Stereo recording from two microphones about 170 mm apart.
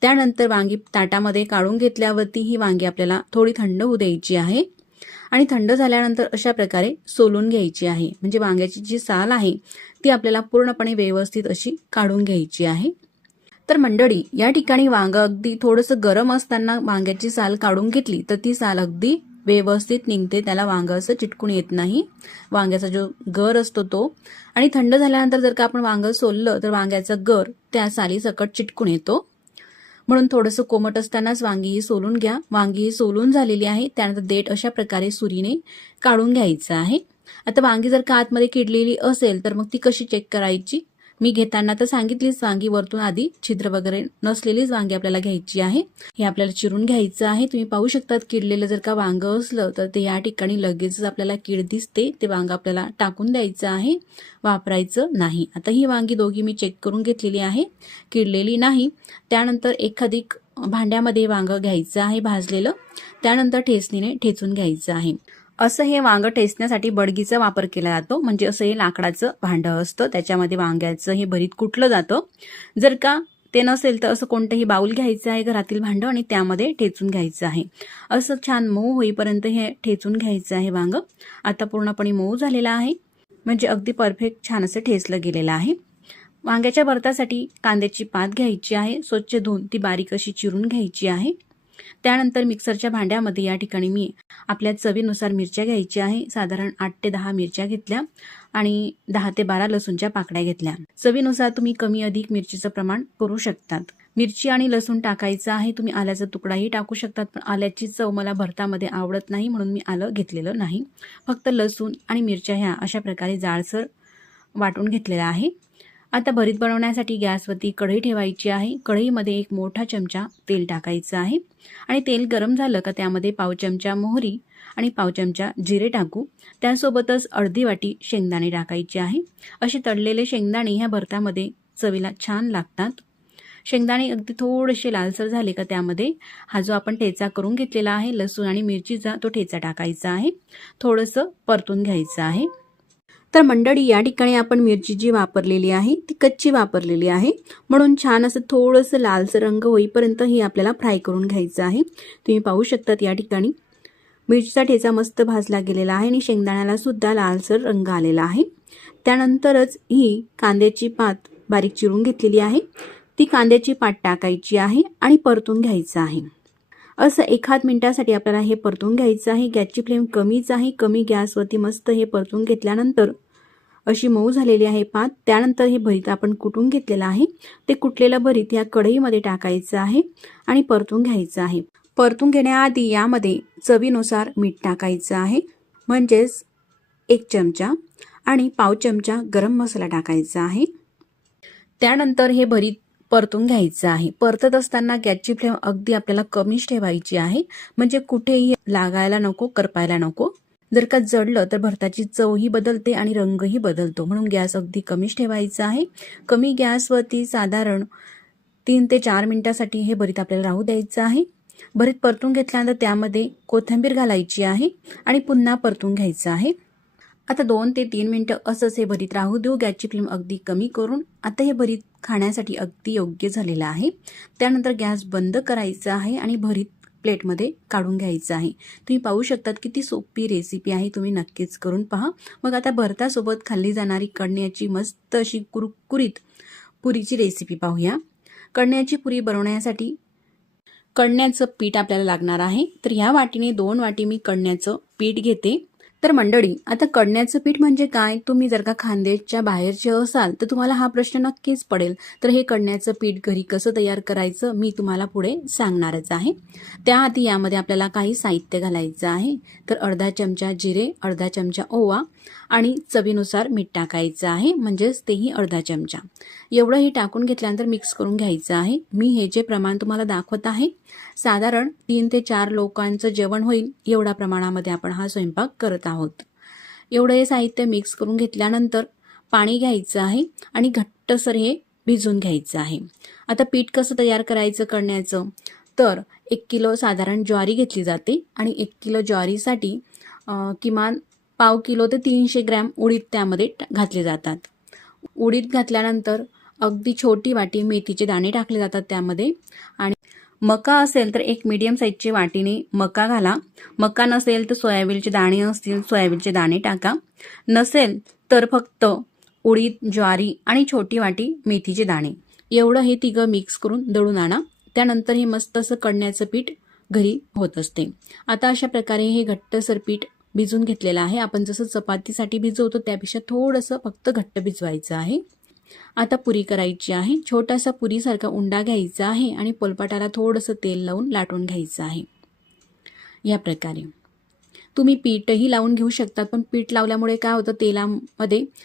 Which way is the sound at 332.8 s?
25° left (ahead or behind).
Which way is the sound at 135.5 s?
10° left (ahead or behind).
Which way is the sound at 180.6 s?
10° left (ahead or behind).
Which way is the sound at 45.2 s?
25° left (ahead or behind).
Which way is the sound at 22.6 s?
20° left (ahead or behind).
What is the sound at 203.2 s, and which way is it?
Speech, 15° left (ahead or behind).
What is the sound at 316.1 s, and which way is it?
Speech, 25° left (ahead or behind).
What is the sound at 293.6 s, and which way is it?
A woman's voice, 30° left (ahead or behind).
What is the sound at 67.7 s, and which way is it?
Speech, 15° left (ahead or behind).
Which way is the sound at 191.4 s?
20° left (ahead or behind).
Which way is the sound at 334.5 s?
20° left (ahead or behind).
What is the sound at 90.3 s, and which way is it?
A woman's voice, 10° left (ahead or behind).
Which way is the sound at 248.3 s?
15° left (ahead or behind).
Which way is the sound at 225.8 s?
15° left (ahead or behind).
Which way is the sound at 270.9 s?
20° left (ahead or behind).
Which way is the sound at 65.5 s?
15° left (ahead or behind).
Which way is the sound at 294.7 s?
15° left (ahead or behind).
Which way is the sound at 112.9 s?
10° left (ahead or behind).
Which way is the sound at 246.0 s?
15° left (ahead or behind).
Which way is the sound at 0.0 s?
20° left (ahead or behind).